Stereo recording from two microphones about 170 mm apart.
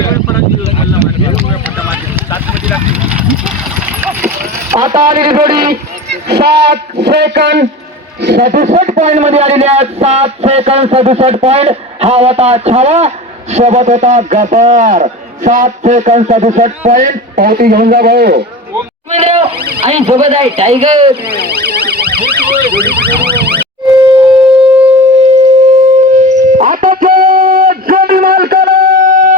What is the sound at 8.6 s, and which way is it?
Speech, 40° right (ahead or behind).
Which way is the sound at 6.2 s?
75° right (ahead or behind).